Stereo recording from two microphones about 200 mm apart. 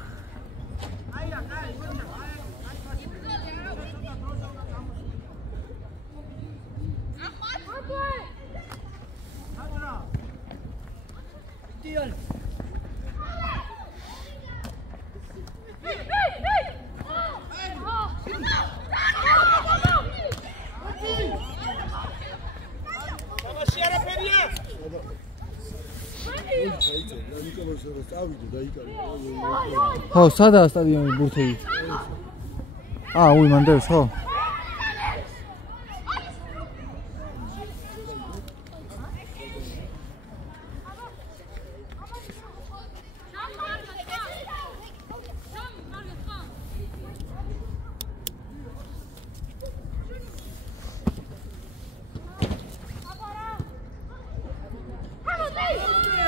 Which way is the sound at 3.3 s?
60° left (ahead or behind).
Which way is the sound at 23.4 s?
35° left (ahead or behind).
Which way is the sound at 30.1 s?
25° left (ahead or behind).